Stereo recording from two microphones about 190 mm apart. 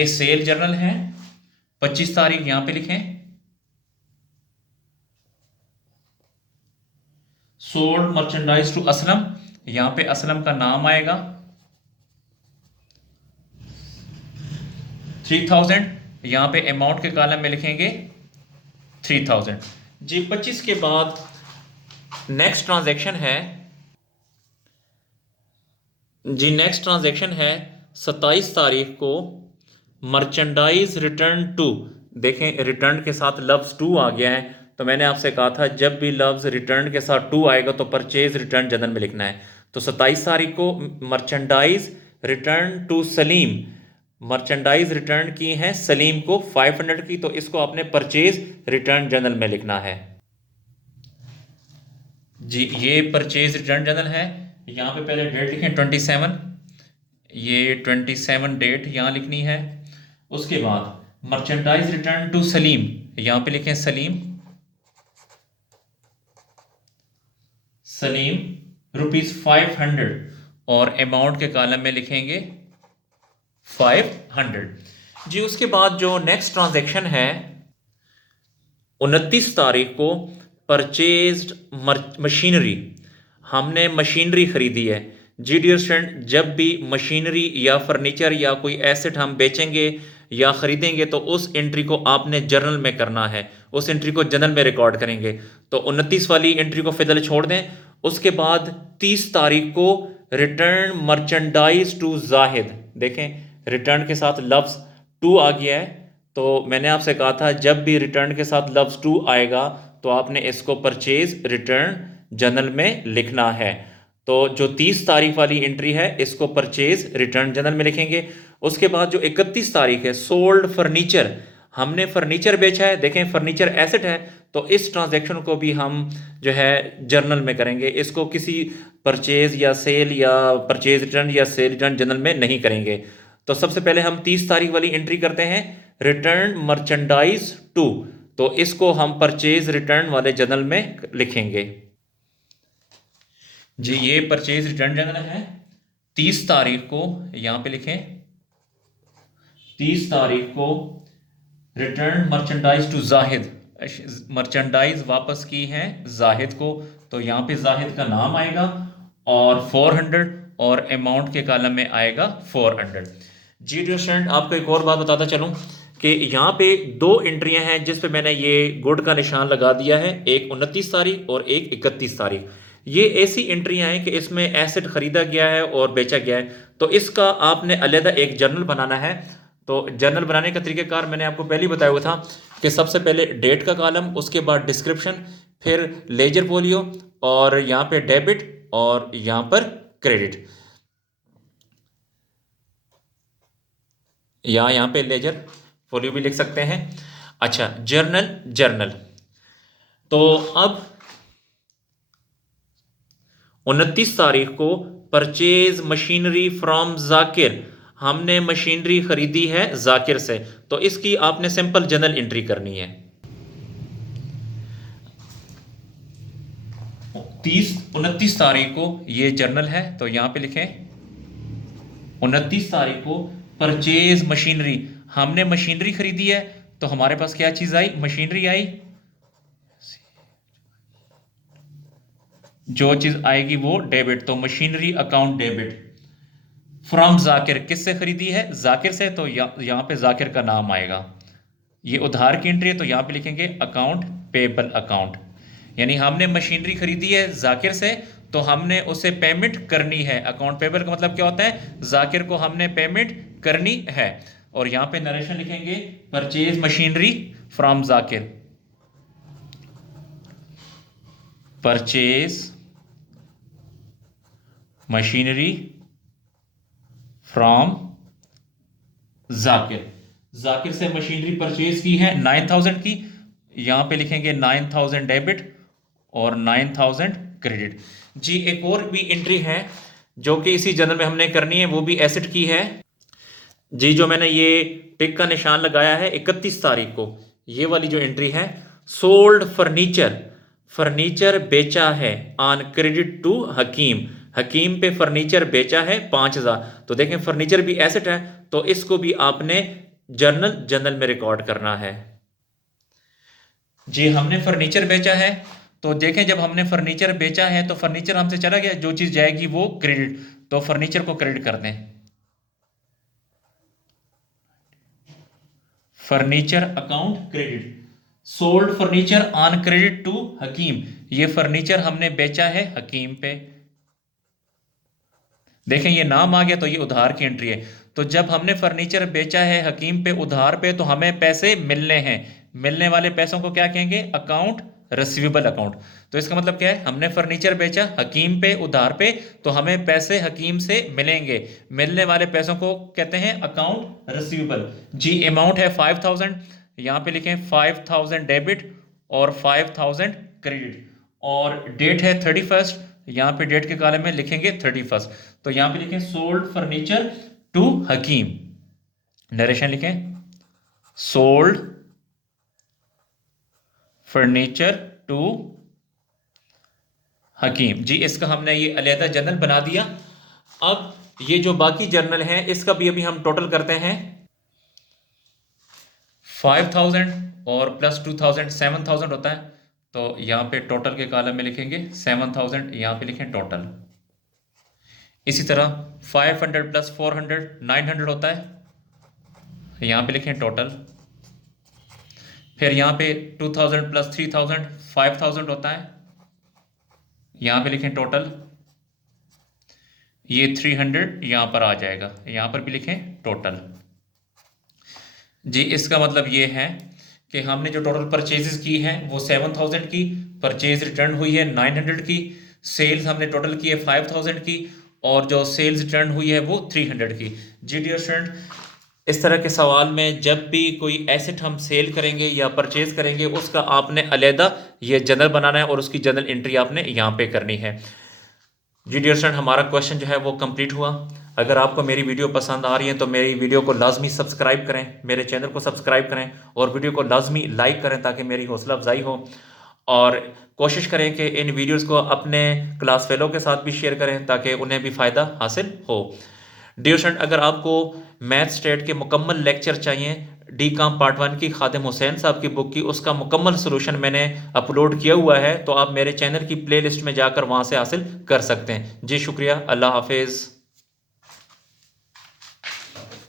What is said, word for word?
Cell journal है, पच्चीस तारीख यहां पे लिखें। सोल्ड मर्चेंडाइज टू असलम, यहां पे असलम का नाम आएगा। थ्री थाउजेंड, यहां पे अमाउंट के कॉलम में लिखेंगे थ्री थाउजेंड जी। पच्चीस के बाद नेक्स्ट ट्रांजैक्शन है जी, नेक्स्ट ट्रांजैक्शन है सत्ताईस तारीख को मर्चेंडाइज रिटर्न टू। देखें रिटर्न के साथ लफ्ज़ टू आ गया है, तो मैंने आपसे कहा था जब भी लफ्ज़ रिटर्न के साथ टू आएगा तो परचेज रिटर्न जनरल में लिखना है। तो सत्ताईस तारीख को merchandise return to Salim, merchandise return की है सलीम को पाँच सौ की, तो इसको आपने परचेज रिटर्न जनरल में लिखना है जी। ये परचेज रिटर्न जनरल है। यहाँ पे पहले डेट लिखें सत्ताईस, ये सत्ताईस डेट यहाँ लिखनी है। उसके बाद मर्चेंडाइज रिटर्न टू सलीम, यहाँ पे लिखें Salim, Salim rupees five hundred और अमाउंट के कॉलम में लिखेंगे फाइव हंड्रेड जी। उसके बाद जो नेक्स्ट ट्रांजैक्शन है उनतीस तारीख को परचेज्ड मशीनरी, हमने मशीनरी खरीदी है जी। डियर स्टूडेंट, जब भी मशीनरी या फर्नीचर या कोई एसेट हम बेचेंगे या खरीदेंगे तो उस एंट्री को आपने जर्नल में करना है, उस एंट्री को जर्नल में रिकॉर्ड करेंगे। तो उनतीस वाली एंट्री को फिलहाल छोड़ दें। उसके बाद तीस तारीख को रिटर्न मर्चेंडाइज टू जाहिद, देखें रिटर्न के साथ लफ्ज़ टू आ गया है, तो मैंने आपसे कहा था जब भी रिटर्न के साथ लफ्ज़ टू आएगा तो आपने इसको परचेज रिटर्न जनरल में लिखना है। तो जो तीस तारीख वाली एंट्री है इसको परचेज रिटर्न जनरल में लिखेंगे। उसके बाद जो इकतीस तारीख है सोल्ड फर्नीचर, हमने फर्नीचर बेचा है, देखें फर्नीचर एसेट है, तो इस ट्रांजैक्शन को भी हम जो है जर्नल में करेंगे, इसको किसी परचेज या सेल या परचेज रिटर्न या सेल रिटर्न जनरल में नहीं करेंगे। तो सबसे पहले हम तीस तारीख वाली एंट्री करते हैं, रिटर्न मर्चेंडाइज टू, तो इसको हम परचेज रिटर्न वाले जनरल में लिखेंगे जी। ये परचेज रिटर्न जनरल है। तीस तारीख को यहां पे लिखें, तीस तारीख को return merchandise to Zahid, merchandise वापस की है जाहिद को, तो यहां पे जाहिद का नाम आएगा और चार सौ और अमाउंट के कॉलम में आएगा चार सौ जी। डियर स्टूडेंट, आपको एक और बात बताता चलूं कि यहाँ पे दो एंट्रियां हैं जिस पे मैंने ये गुड का निशान लगा दिया है, एक उनतीस तारीख और एक इकतीस तारीख। ये ऐसी एंट्रियां हैं कि इसमें एसेट खरीदा गया है और बेचा गया है, तो इसका आपने अलग एक जर्नल बनाना है। तो जर्नल बनाने का तरीक़ाकार मैंने आपको पहले ही बताया हुआ था कि सबसे पहले डेट का कॉलम, उसके बाद डिस्क्रिप्शन, फिर लेजर फोलियो और यहाँ पे डेबिट और यहाँ पर क्रेडिट, या यहाँ पे लेजर फोलियो भी लिख सकते हैं। अच्छा, जर्नल जर्नल तो अब उनतीस तारीख को परचेज मशीनरी फ्रॉम जाकिर, हमने मशीनरी खरीदी है जाकिर से, तो इसकी आपने सिंपल जर्नल एंट्री करनी है। तीस उनतीस तारीख को ये जर्नल है, तो यहां पे लिखें उनतीस तारीख को परचेज मशीनरी, हमने मशीनरी खरीदी है, तो हमारे पास क्या चीज आई, मशीनरी आई जो चीज़ आएगी वो डेबिट, तो machinery account debit. From Zakir, किससे खरीदी है? जाकिर से, तो या, यहाँ पे जाकिर का नाम आएगा। ये उधार की एंट्री है तो यहाँ पे लिखेंगे अकाउंट पेबल अकाउंट, यानी हमने मशीनरी खरीदी है जाकिर से तो हमने उसे पेमेंट करनी है। अकाउंट पेबल का मतलब क्या होता है? जाकिर को हमने पेमेंट करनी है। और यहाँ पे नरेशन लिखेंगे purchase machinery from Zakir, purchase machinery from Zakir. Zakir से मशीनरी परचेज की है नाइन थाउजेंड की, यहां पे लिखेंगे नाइन थाउजेंड डेबिट और नाइन थाउजेंड क्रेडिट। जी एक और भी एंट्री है जो कि इसी जर्नल में हमने करनी है, वो भी एसेट की है। जी जो मैंने ये टिक का निशान लगाया है इकतीस तारीख को, ये वाली जो एंट्री है, सोल्ड फर्नीचर, फर्नीचर बेचा है ऑन क्रेडिट टू हकीम, हकीम पे फर्नीचर बेचा है पांच हजार। तो देखें फर्नीचर भी एसेट है तो इसको भी आपने जर्नल जर्नल में रिकॉर्ड करना है। जी हमने फर्नीचर बेचा है तो देखें जब हमने फर्नीचर बेचा है तो फर्नीचर हमसे चला गया, जो चीज जाएगी वो क्रेडिट, तो फर्नीचर को क्रेडिट कर दें। Furniture account credit, sold furniture on credit to हकीम, ये फर्नीचर हमने बेचा है हकीम पे। देखें ये नाम आ गया तो ये उधार की एंट्री है। तो जब हमने फर्नीचर बेचा है हकीम पे उधार पे तो हमें पैसे मिलने हैं, मिलने वाले पैसों को क्या कहेंगे? Account receivable account. तो इसका मतलब क्या है? हमने फर्नीचर बेचा हकीम पे उधार पे तो हमें पैसे हकीम से मिलेंगे, मिलने वाले पैसों को कहते हैं अकाउंट रिसीवेबल। जी अमाउंट है फाइव थाउजेंड, यहां पे लिखें फाइव थाउजेंड डेबिट और फाइव थाउजेंड क्रेडिट। और डेट है थर्टी फर्स्ट, यहां पे डेट के कॉलम में लिखेंगे थर्टी फर्स्ट। तो यहां पे लिखें sold furniture to Hakim, narration लिखें सोल्ड फर्नीचर टू हकीम। जी इसका हमने ये अलहदा जर्नल बना दिया। अब ये जो बाकी जर्नल है इसका भी अभी हम टोटल करते हैं। फाइव थाउजेंड और plus two thousand seven thousand होता है, तो यहां पे टोटल के कॉलम में लिखेंगे सेवन थाउजेंड, यहां पे लिखें टोटल। इसी तरह five hundred plus four hundred nine hundred होता है, यहां पे लिखें टोटल। फिर यहाँ पे two thousand plus three thousand five thousand होता है, यहाँ पे लिखें टोटल। ये थ्री हंड्रेड यहाँ पर आ जाएगा, यहाँ पर भी लिखें टोटल। जी इसका मतलब ये है कि हमने जो टोटल परचेजेस की है वो सेवन थाउजेंड की, परचेज रिटर्न हुई है नाइन हंड्रेड की, सेल्स हमने टोटल की है फाइव थाउजेंड की और जो सेल्स रिटर्न हुई है वो थ्री हंड्रेड की। जी डियर स्टूडेंट, इस तरह के सवाल में जब भी कोई एसेट हम सेल करेंगे या परचेज करेंगे उसका आपने अलहदा ये जर्नल बनाना है और उसकी जर्नल एंट्री आपने यहाँ पे करनी है। जी डियर स्टूडेंट, हमारा क्वेश्चन जो है वो कंप्लीट हुआ। अगर आपको मेरी वीडियो पसंद आ रही है तो मेरी वीडियो को लाजमी सब्सक्राइब करें, मेरे चैनल को सब्सक्राइब करें और वीडियो को लाजमी लाइक करें ताकि मेरी हौसला अफजाई हो। और कोशिश करें कि इन वीडियोज़ को अपने क्लास फेलो के साथ भी शेयर करें ताकि उन्हें भी फ़ायदा हासिल हो। डियर स्टूडेंट, अगर आपको मैथ स्टेट के मुकम्मल लेक्चर चाहिए डी कॉम पार्ट वन की खादिम हुसैन साहब की बुक की, उसका मुकम्मल सलूशन मैंने अपलोड किया हुआ है, तो आप मेरे चैनल की प्लेलिस्ट में जाकर वहाँ से हासिल कर सकते हैं। जी शुक्रिया, अल्लाह हाफिज़।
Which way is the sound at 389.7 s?
55° left (ahead or behind).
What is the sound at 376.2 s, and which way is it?
Speech, 55° left (ahead or behind).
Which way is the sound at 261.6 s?
50° left (ahead or behind).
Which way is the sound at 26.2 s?
15° left (ahead or behind).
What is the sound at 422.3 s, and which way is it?
A man's voice, 10° left (ahead or behind).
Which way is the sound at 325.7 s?
55° left (ahead or behind).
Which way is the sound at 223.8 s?
55° left (ahead or behind).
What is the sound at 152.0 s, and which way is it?
Speech, 55° left (ahead or behind).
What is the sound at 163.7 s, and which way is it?
Speech, 40° left (ahead or behind).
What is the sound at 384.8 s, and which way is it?
Speech, 60° left (ahead or behind).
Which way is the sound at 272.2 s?
50° left (ahead or behind).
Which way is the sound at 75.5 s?
20° left (ahead or behind).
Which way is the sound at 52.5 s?
50° left (ahead or behind).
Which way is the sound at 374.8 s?
15° left (ahead or behind).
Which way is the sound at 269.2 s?
50° left (ahead or behind).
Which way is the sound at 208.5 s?
5° left (ahead or behind).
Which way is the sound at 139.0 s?
5° left (ahead or behind).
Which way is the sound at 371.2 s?
30° left (ahead or behind).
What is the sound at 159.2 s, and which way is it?
Speech, 55° left (ahead or behind).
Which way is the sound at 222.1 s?
55° left (ahead or behind).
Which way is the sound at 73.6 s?
60° left (ahead or behind).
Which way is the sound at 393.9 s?
55° left (ahead or behind).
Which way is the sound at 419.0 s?
15° left (ahead or behind).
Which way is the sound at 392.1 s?
55° left (ahead or behind).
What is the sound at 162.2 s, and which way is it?
Speech, 55° left (ahead or behind).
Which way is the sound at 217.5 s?
55° left (ahead or behind).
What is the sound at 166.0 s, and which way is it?
A man's voice, 10° left (ahead or behind).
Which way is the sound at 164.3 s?
15° left (ahead or behind).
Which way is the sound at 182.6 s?
30° right (ahead or behind).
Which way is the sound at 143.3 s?
40° left (ahead or behind).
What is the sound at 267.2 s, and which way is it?
Speech, 45° left (ahead or behind).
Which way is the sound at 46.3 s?
10° left (ahead or behind).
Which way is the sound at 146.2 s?
60° left (ahead or behind).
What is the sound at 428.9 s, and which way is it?
A man's voice, 5° left (ahead or behind).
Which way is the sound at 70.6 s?
60° left (ahead or behind).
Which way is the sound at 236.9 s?
55° left (ahead or behind).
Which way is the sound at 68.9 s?
55° left (ahead or behind).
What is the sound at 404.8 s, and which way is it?
A man's voice, 55° left (ahead or behind).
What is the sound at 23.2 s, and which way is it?
Speech, 5° left (ahead or behind).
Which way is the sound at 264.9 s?
50° left (ahead or behind).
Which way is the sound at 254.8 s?
55° left (ahead or behind).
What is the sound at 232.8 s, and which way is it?
Speech, 50° left (ahead or behind).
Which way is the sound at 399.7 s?
55° left (ahead or behind).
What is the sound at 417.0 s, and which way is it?
A man's voice, 55° left (ahead or behind).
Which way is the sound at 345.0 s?
55° left (ahead or behind).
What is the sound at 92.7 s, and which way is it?
A man's voice, 5° left (ahead or behind).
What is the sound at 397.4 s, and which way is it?
A man's voice, 55° left (ahead or behind).